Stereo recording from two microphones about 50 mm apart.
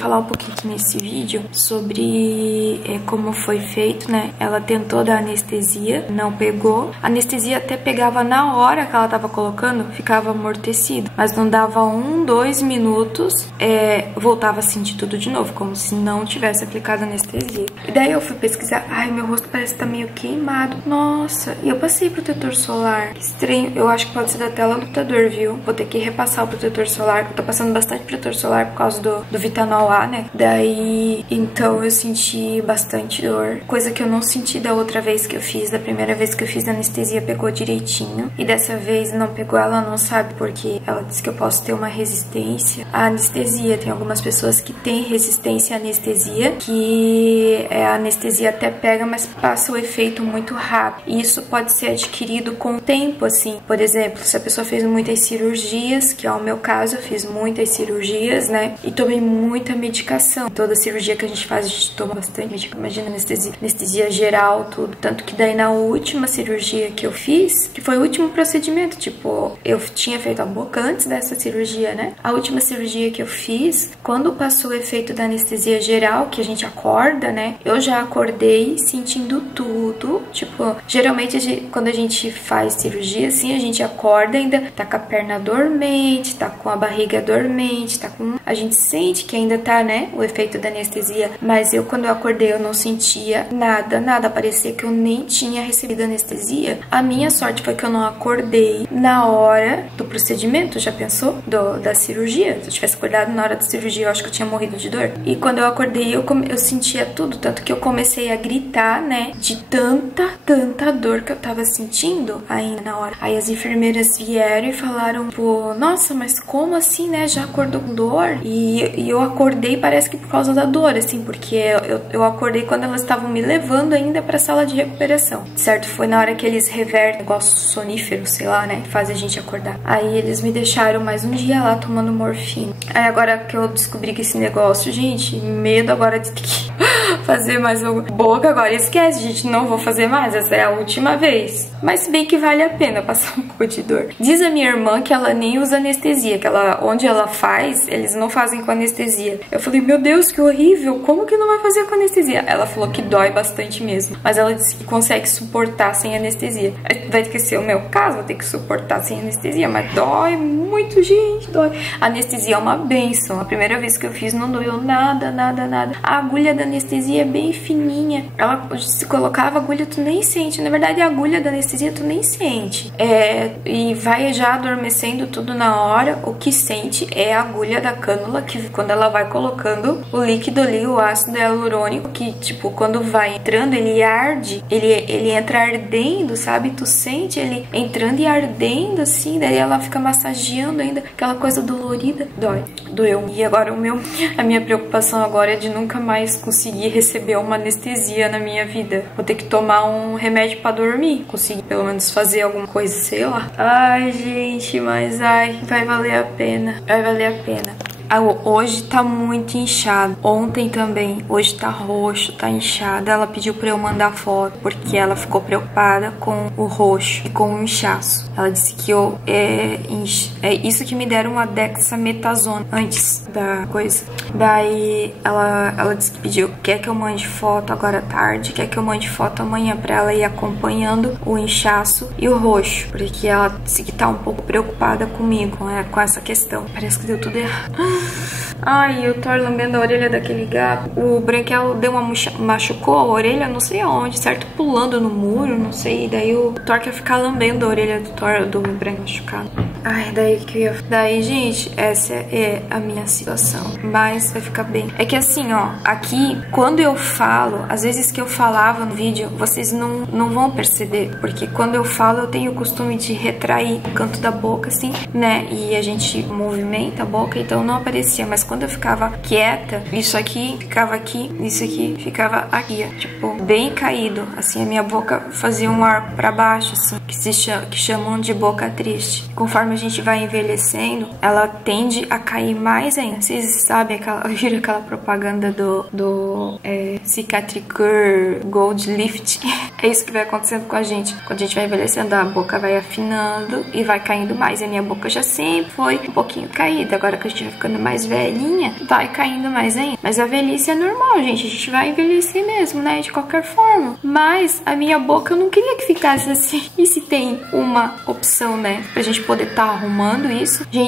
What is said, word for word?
falar um pouquinho aqui nesse vídeo sobre é, como foi feito, né? Ela tentou dar anestesia, não pegou. A anestesia até pegava na hora que ela tava colocando, ficava amortecido. Mas não dava um, dois minutos, é, voltava a sentir tudo de novo, como se não tivesse aplicado anestesia. E daí eu fui pesquisar, ai, meu rosto parece que tá meio queimado. Nossa, e eu passei protetor solar. Que estranho, eu acho que pode ser da tela do computador, viu? Vou ter que repassar o protetor solar, eu tô passando bastante protetor solar por causa do, do Vitanol A, né? Daí, então eu senti bastante dor, coisa que eu não senti da outra vez que eu fiz. Da primeira vez que eu fiz a anestesia pegou direitinho, e dessa vez não pegou. Ela não sabe porque ela disse que eu posso ter uma resistência à anestesia. Tem algumas pessoas que têm resistência à anestesia, que é, a anestesia até pega, mas passa o efeito muito rápido, e isso pode ser adquirido com o tempo, assim. Por exemplo, se a pessoa fez muitas cirurgias, que é o meu caso, eu fiz muitas cirurgias, né, e tomei muita medicação. Toda cirurgia que a gente faz, a gente toma bastante medicação. Imagina anestesia, anestesia geral, tudo. Tanto que daí na última cirurgia que eu fiz, que foi o último procedimento, tipo, eu tinha feito a boca antes dessa cirurgia, né, a última cirurgia que eu fiz, quando passou o efeito da anestesia geral, que a gente acorda, né, eu já acordei sentindo tudo. Tipo, geralmente a gente, quando a gente faz cirurgia, assim, a gente acorda ainda tá com a perna dormente, tá com a barriga dormente, tá com... A gente sente que ainda tá, né, o efeito da anestesia, mas eu, quando eu acordei, eu não sentia nada, nada, parecia que eu nem tinha recebido anestesia. A minha sorte foi que eu não acordei na hora do procedimento, já pensou? Do, da cirurgia. Se eu tivesse acordado na hora da cirurgia, eu acho que eu tinha morrido de dor. E quando eu acordei, eu, eu sentia tudo, tanto que eu comecei a gritar, né, de tanta, tanta dor que eu tava sentindo ainda na hora. Aí as enfermeiras vieram e falaram, pô, nossa, mas como assim, né, já acordou com dor? E, e eu acordei, parece que por causa da dor, assim, porque eu, eu acordei quando elas estavam me levando ainda pra sala de recuperação, certo? Foi na hora que eles revertem negócio sonífero, sei lá, né, que faz a gente acordar. Aí eles me deixaram mais um dia lá tomando morfina. Aí agora que eu descobri que esse negócio, gente, medo agora de ter que fazer mais uma boca, agora esquece, gente, não vou fazer mais, essa é a última vez. Mas se bem que vale a pena passar um pouco de dor. Diz a minha irmã que ela nem usa anestesia, que ela, onde ela faz, eles não fazem com anestesia. Eu falei, meu Deus, que horrível, como que não vai fazer com anestesia? Ela falou que dói bastante mesmo, mas ela disse que consegue suportar sem anestesia. Vai ter que ser o meu caso, vou ter que suportar sem Anestesia, mas dói muito, gente, dói. Anestesia é uma benção. A primeira vez que eu fiz não doeu nada, nada, nada. A agulha da anestesia é bem fininha. Ela, se colocava a agulha, tu nem sente. Na verdade, a agulha da anestesia tu nem sente. É, e vai já adormecendo tudo na hora. O que sente é a agulha da cânula, que quando ela vai colocando o líquido ali, o ácido hialurônico, que tipo, quando vai entrando, ele arde. Ele, ele entra ardendo, sabe? Tu sente ele entrando e ardendo, assim, daí ela fica massageando ainda, aquela coisa dolorida, dói, doeu. E agora o meu, a minha preocupação agora é de nunca mais conseguir receber uma anestesia na minha vida. Vou ter que tomar um remédio pra dormir, conseguir pelo menos fazer alguma coisa, sei lá. Ai, gente, mas ai, vai valer a pena, vai valer a pena. Hoje tá muito inchado. Ontem também. Hoje tá roxo, tá inchado. Ela pediu pra eu mandar foto porque ela ficou preocupada com o roxo e com o inchaço. Ela disse que eu é, é isso que me deram uma dexametasona antes da coisa. Daí ela, ela disse que pediu, quer que eu mande foto agora à tarde, quer que eu mande foto amanhã pra ela ir acompanhando o inchaço e o roxo, porque ela disse que tá um pouco preocupada comigo, com, é, com essa questão. Parece que deu tudo errado. Ai, eu tô lambendo a orelha daquele gato. O Branquelo deu uma machucou a orelha, não sei aonde, certo? Pulando no muro, não sei. Daí o Thor quer ficar lambendo a orelha do Thor, do Branquelo machucado. Ai, daí que eu ia... Daí, gente, essa é a minha situação. Mas vai ficar bem. É que assim, ó, aqui, quando eu falo, às vezes que eu falava no vídeo, vocês não, não vão perceber. Porque quando eu falo, eu tenho o costume de retrair o canto da boca, assim, né? E a gente movimenta a boca, então não aparecia. Mas quando eu ficava quieta, isso aqui ficava aqui, isso aqui ficava aqui, ó, tipo, bem caído. Assim, a minha boca fazia um arco pra baixo, assim, que, se chama, que chamam de boca triste. Conforme a gente vai envelhecendo, ela tende a cair mais ainda. Vocês sabem, aquela, viram aquela propaganda do, do é, Cicatricure Gold Lift? É isso que vai acontecendo com a gente. Quando a gente vai envelhecendo, a boca vai afinando e vai caindo mais. E a minha boca já sempre foi um pouquinho caída. Agora que a gente vai ficando mais velhinha, vai caindo mais ainda. Mas a velhice é normal, gente. A gente vai envelhecer mesmo, né? De qualquer forma. Mas a minha boca, eu não queria que ficasse assim. E se tem uma opção, né? Pra gente poder estar tá arrumando isso. Gente,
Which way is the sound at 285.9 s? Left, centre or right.
Right.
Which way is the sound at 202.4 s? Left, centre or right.
Centre.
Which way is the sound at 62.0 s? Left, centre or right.
Centre.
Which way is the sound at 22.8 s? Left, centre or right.
Centre.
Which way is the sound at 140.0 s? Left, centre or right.
Centre.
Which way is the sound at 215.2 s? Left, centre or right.
Centre.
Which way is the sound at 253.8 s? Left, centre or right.
Centre.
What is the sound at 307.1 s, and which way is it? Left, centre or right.
A woman's voice, centre.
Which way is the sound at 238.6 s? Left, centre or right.
Centre.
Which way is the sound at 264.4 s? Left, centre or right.
Right.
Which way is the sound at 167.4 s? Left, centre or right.
Centre.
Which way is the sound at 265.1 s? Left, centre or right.
Centre.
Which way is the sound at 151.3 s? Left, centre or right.
Centre.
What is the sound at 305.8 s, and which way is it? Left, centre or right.
A woman's voice, centre.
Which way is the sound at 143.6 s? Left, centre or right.
Centre.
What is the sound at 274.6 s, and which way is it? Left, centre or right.
A woman's voice, centre.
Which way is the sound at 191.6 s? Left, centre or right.
Centre.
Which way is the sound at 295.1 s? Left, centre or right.
Centre.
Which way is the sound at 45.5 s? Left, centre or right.
Centre.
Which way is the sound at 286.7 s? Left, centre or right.
Centre.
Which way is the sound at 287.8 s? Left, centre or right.
Centre.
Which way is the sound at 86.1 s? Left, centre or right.
Centre.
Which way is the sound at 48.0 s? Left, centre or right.
Centre.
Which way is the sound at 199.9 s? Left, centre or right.
Right.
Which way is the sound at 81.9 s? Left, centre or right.
Centre.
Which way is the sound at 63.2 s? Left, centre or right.
Centre.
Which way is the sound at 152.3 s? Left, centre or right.
Centre.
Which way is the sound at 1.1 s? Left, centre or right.
Centre.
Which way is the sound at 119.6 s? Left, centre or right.
Centre.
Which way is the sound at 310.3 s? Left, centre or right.
Centre.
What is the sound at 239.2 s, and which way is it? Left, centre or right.
A woman's voice, centre.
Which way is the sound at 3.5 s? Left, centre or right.
Centre.